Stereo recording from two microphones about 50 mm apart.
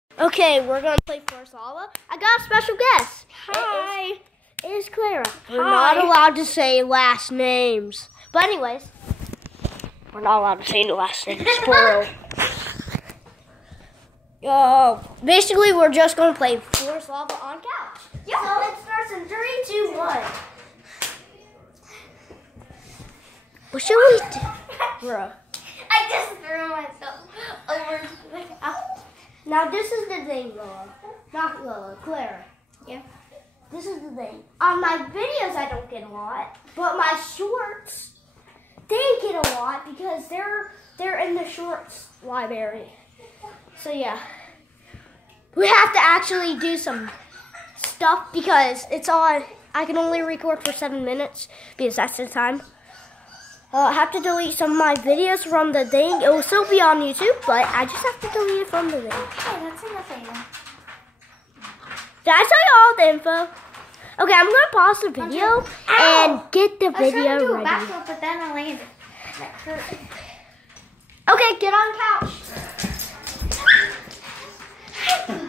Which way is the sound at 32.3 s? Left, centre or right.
Centre.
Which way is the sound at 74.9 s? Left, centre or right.
Centre.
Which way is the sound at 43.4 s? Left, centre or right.
Left.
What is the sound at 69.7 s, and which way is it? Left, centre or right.
A child's voice, centre.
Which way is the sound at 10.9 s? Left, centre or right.
Centre.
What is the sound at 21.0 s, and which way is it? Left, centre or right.
Music, right.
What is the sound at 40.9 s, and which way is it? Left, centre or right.
A child's voice, left.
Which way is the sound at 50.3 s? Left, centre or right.
Left.